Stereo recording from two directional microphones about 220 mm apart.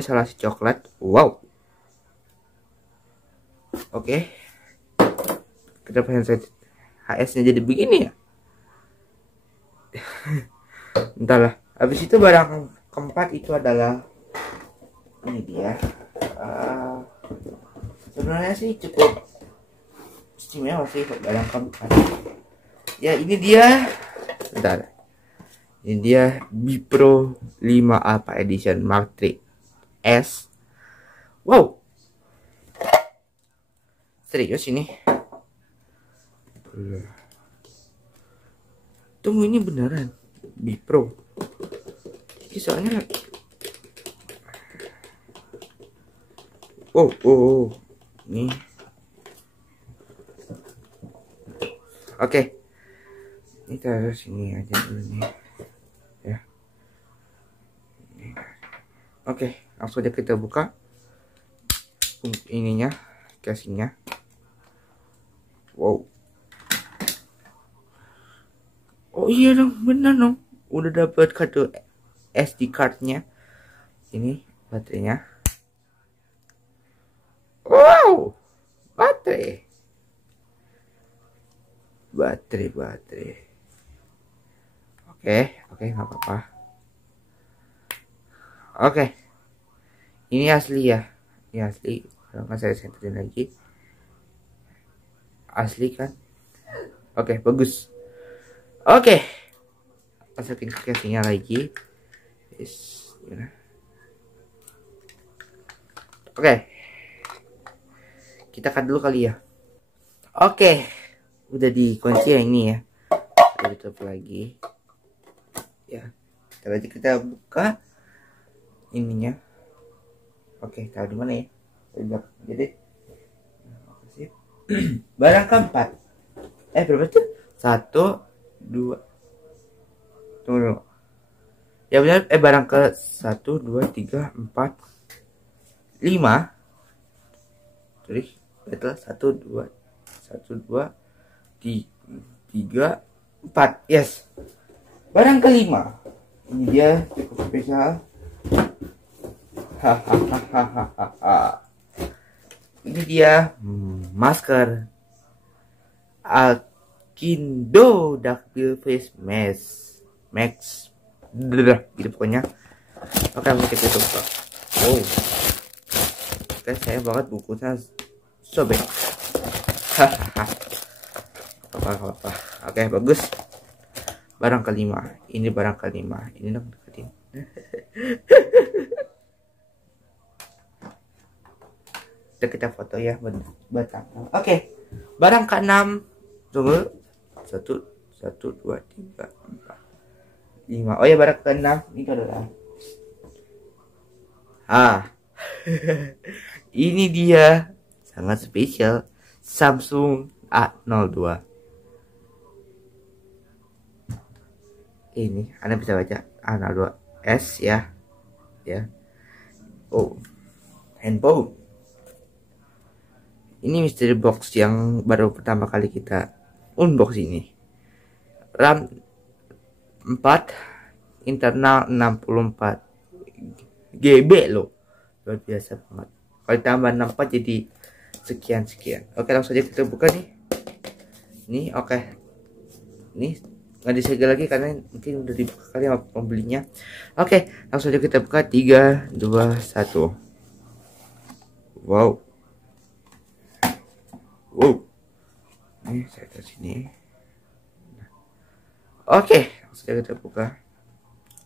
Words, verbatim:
salah si coklat. Wow. Oke. Kenapa handset H S-nya jadi begini ya? Entahlah. Habis itu barang keempat itu adalah ini dia. Uh, sebenarnya sih cukup istimewa sih barang keempat. Ya ini dia. Bentar. Ini dia Bipro lima Alpha Edition Mark tiga S. Wow. Serius ini? Tunggu, ini beneran Bipro. Ini soalnya Oh, oh, oh. Nih. Oke. Ini taruh sini aja dulu nih. Ya. Oke, langsung aja kita buka ininya, casingnya. Wow. Oh iya dong, bener dong. Udah dapat kartu S D cardnya. Ini baterainya. Wow, baterai, baterai, baterai. Oke, oke, nggak apa-apa. Oke, ini asli ya, ini asli. Kalau nggak saya sentuhin lagi, asli kan? Oke, bagus. Oke, masukin ke casingnya lagi. Yes, oke. Kita cut dulu kali ya. Oke, udah dikunci ya ini ya. Kita tutup lagi. Ya, kita aja kita buka ininya. Oke, taruh di mana ya? Jadi, barang keempat. Eh berapa tuh? Satu, dua. Tunggu dulu. Ya benar. Eh barang ke satu, dua, tiga, empat, lima. Jadi betul satu dua satu dua tiga empat. Yes, barang kelima ini dia cukup spesial. Hahaha. Ini dia masker Akindo Duckbill Face Mask Max gitu pokoknya. Oke, kita tutup. Wow, kan saya banget bukunya sobek. Hahaha. Apa-apa. Oke, bagus. Barang kelima. Ini barang kelima. Ini dong deketin. Udah kita foto ya buat tampil. Oke. Barang keenam. Tunggu. Satu, satu, dua, tiga, empat, lima. Oh ya, barang keenam ini adalah. Ah. Ini dia sangat spesial Samsung A nol dua. Ini Anda bisa baca A nol dua S ya. Ya. Oh, handphone. Ini mystery box yang baru pertama kali kita unbox ini. RAM empat, internal enam puluh empat G B loh. Luar biasa banget. Kalau ditambah enam puluh empat jadi sekian sekian. Oke, langsung aja kita buka nih. Nih, oke. Nih nggak disegel lagi karena mungkin udah dibuka kali sama pembelinya. Oke, langsung aja kita buka. Tiga, dua, satu. Wow. Wow. Nih saya taruh sini. Oke, langsung aja kita buka.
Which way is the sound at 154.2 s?
10° right (ahead or behind).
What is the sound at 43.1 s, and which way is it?
Typing, 10° left (ahead or behind).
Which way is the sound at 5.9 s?
Centre (ahead or behind).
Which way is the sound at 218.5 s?
5° right (ahead or behind).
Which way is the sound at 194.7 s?
5° right (ahead or behind).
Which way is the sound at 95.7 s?
5° right (ahead or behind).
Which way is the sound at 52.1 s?
Centre (ahead or behind).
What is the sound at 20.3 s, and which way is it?
Speech, 10° left (ahead or behind).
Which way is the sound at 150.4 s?
40° left (ahead or behind).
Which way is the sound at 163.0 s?
15° left (ahead or behind).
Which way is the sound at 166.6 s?
Centre (ahead or behind).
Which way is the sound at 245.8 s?
Centre (ahead or behind).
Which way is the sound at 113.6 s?
5° right (ahead or behind).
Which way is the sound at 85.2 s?
5° left (ahead or behind).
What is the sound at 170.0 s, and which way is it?
Speech, 5° right (ahead or behind).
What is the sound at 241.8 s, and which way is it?
Speech, centre (ahead or behind).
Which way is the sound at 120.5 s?
10° left (ahead or behind).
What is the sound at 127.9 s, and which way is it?
Speech, centre (ahead or behind).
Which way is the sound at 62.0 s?
Centre (ahead or behind).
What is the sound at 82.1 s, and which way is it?
Speech, 15° left (ahead or behind).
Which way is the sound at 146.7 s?
35° left (ahead or behind).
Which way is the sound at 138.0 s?
Centre (ahead or behind).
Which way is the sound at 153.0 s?
5° left (ahead or behind).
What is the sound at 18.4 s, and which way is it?
Speech, 15° left (ahead or behind).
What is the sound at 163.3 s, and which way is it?
Speech, 5° right (ahead or behind).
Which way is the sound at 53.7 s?
5° right (ahead or behind).